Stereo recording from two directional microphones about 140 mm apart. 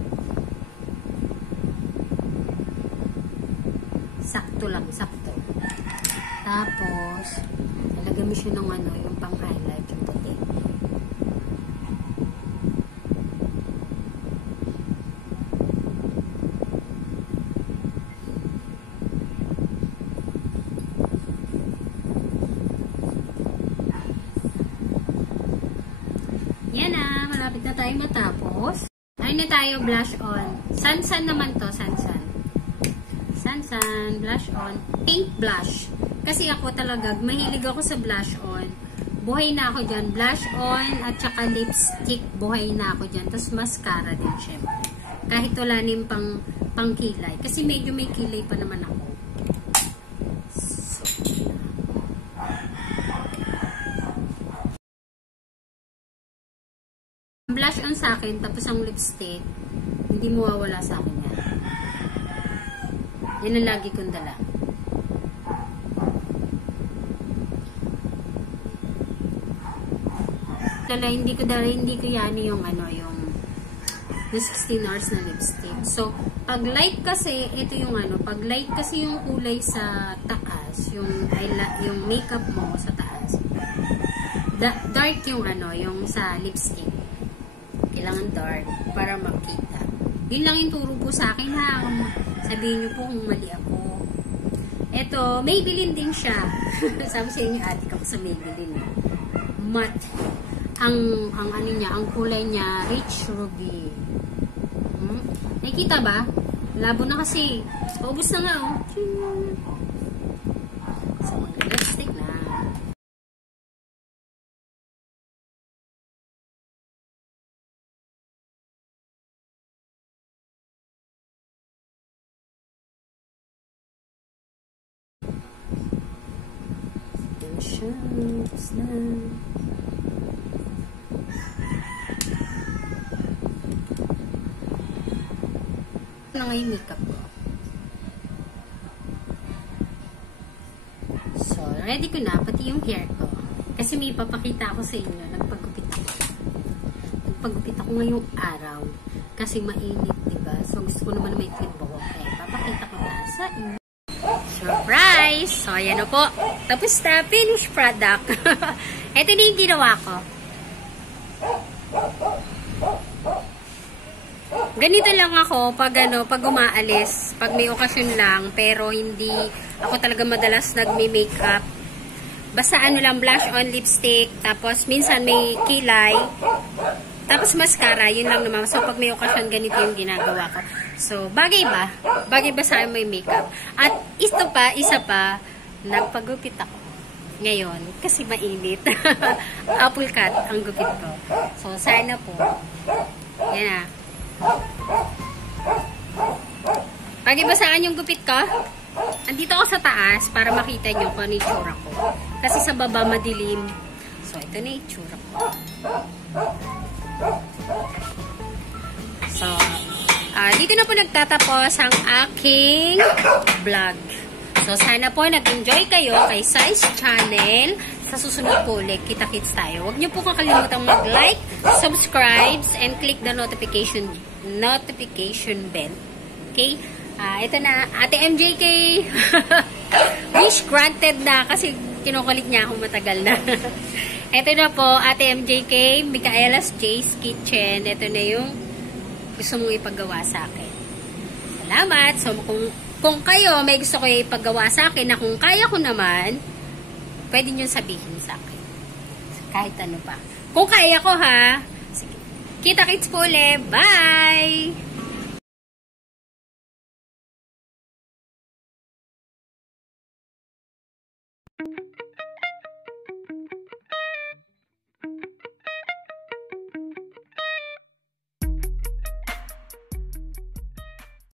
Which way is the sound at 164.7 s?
15° left (ahead or behind).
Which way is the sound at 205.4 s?
Centre (ahead or behind).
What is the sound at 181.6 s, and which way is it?
A woman's voice, 5° left (ahead or behind).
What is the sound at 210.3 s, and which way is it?
A woman's voice, 15° left (ahead or behind).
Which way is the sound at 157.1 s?
10° left (ahead or behind).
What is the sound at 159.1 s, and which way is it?
A woman's voice, 10° left (ahead or behind).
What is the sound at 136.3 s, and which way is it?
A woman's voice, 20° left (ahead or behind).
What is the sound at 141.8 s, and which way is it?
A woman's voice, 5° left (ahead or behind).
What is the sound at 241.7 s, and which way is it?
A woman's voice, 15° left (ahead or behind).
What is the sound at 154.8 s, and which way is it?
Music, 10° left (ahead or behind).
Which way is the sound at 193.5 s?
5° left (ahead or behind).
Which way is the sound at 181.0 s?
15° left (ahead or behind).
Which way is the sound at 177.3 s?
15° left (ahead or behind).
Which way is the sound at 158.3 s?
5° left (ahead or behind).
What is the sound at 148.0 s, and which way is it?
A woman's voice, 10° left (ahead or behind).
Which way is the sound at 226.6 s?
15° left (ahead or behind).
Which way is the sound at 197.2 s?
10° left (ahead or behind).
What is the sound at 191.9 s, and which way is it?
A woman's voice, 20° left (ahead or behind).